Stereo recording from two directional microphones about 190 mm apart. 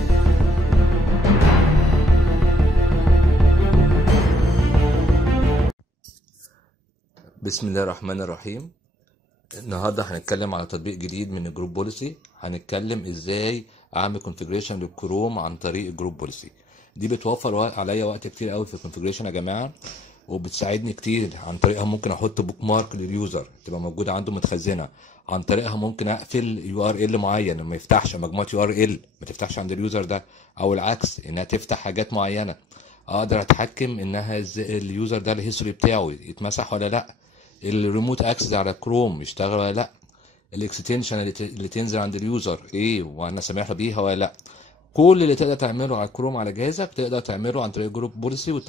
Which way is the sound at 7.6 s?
10° left (ahead or behind).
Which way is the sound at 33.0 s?
35° left (ahead or behind).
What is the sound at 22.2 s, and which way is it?
Speech, 45° left (ahead or behind).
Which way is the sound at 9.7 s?
10° left (ahead or behind).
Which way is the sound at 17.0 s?
35° left (ahead or behind).